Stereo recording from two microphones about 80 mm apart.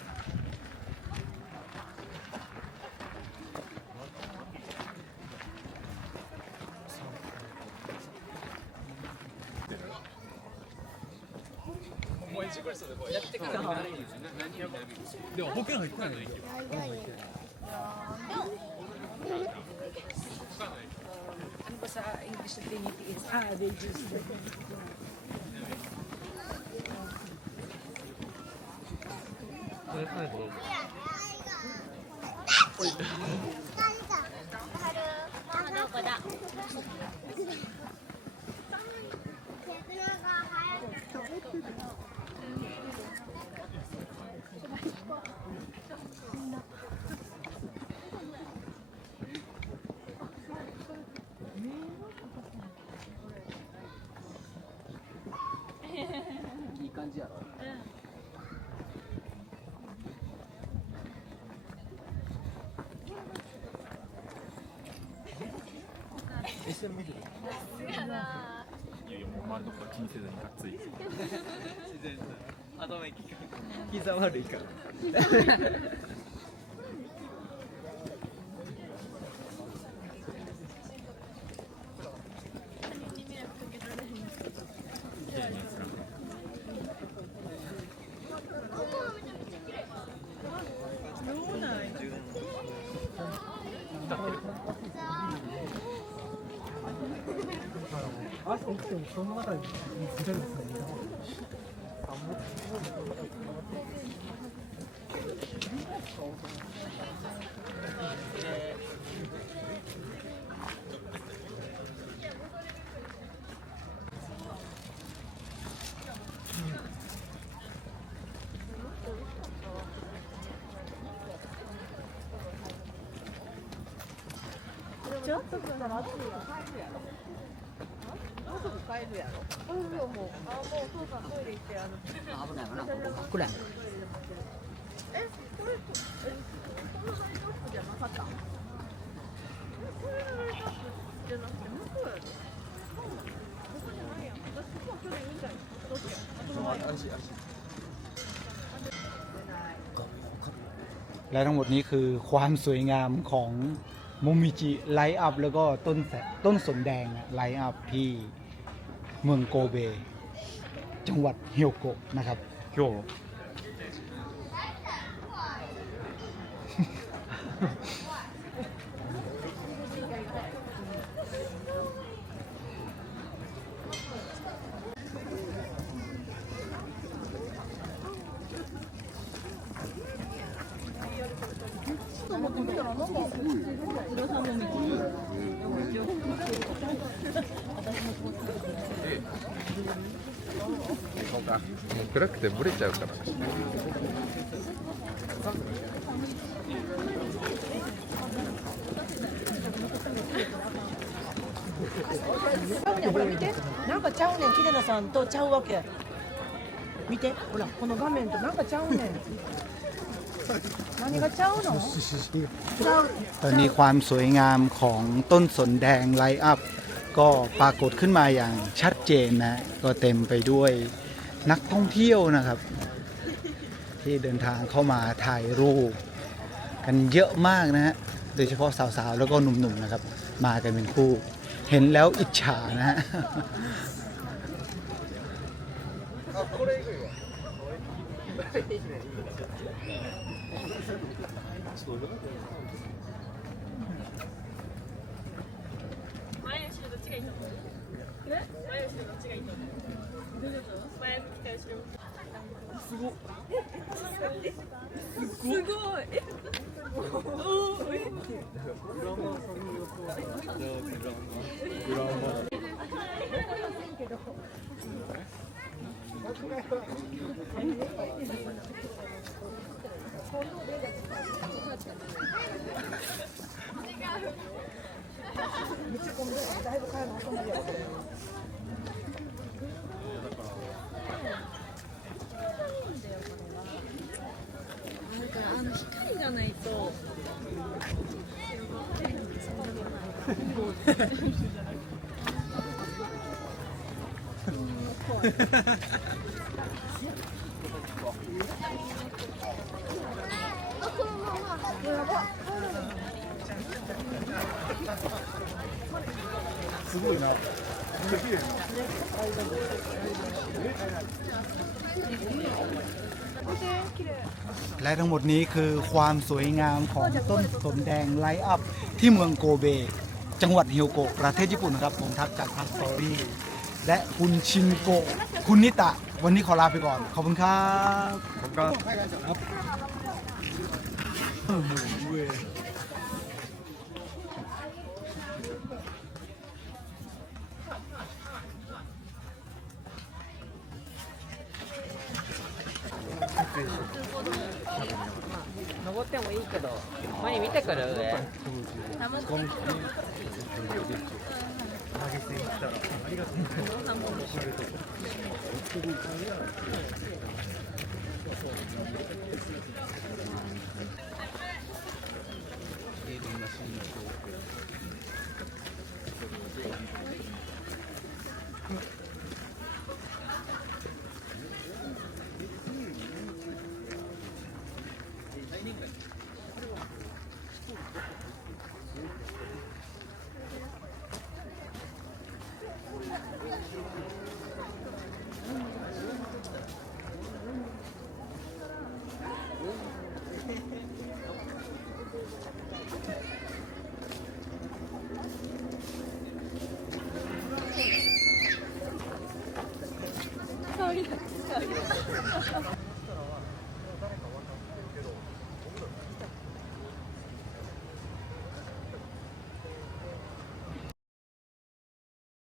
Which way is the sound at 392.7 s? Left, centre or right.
Right.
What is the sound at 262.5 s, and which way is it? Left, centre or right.
Chatter, centre.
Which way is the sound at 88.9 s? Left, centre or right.
Centre.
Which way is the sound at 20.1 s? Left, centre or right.
Centre.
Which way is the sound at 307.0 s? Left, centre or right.
Left.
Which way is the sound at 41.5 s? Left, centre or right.
Centre.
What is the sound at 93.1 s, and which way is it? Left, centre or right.
Chatter, centre.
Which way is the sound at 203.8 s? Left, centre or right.
Centre.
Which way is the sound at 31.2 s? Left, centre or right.
Right.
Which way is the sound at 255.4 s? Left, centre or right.
Right.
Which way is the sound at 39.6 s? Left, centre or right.
Left.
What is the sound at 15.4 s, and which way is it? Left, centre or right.
Speech, left.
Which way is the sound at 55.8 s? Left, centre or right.
Centre.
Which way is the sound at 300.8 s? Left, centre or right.
Centre.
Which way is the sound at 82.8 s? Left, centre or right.
Centre.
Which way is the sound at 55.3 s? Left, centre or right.
Centre.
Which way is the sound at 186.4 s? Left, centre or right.
Centre.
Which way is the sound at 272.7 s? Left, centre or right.
Centre.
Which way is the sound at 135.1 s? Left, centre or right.
Right.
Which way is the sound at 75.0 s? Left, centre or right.
Left.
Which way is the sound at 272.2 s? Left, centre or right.
Left.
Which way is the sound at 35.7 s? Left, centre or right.
Centre.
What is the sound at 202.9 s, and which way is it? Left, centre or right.
Chatter, centre.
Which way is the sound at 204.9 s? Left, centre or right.
Centre.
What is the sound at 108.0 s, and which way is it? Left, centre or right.
Music, centre.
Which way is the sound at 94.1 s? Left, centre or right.
Left.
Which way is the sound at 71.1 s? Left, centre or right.
Centre.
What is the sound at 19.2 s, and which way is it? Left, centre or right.
Chatter, centre.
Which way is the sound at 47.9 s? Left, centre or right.
Centre.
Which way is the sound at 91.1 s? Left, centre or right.
Left.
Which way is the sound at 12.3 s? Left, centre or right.
Centre.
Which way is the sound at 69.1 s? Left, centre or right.
Centre.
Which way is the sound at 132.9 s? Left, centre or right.
Right.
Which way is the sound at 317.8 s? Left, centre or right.
Centre.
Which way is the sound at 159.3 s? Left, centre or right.
Centre.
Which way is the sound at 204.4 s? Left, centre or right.
Right.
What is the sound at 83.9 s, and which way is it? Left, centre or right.
Run, centre.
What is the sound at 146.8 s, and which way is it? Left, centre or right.
Speech, left.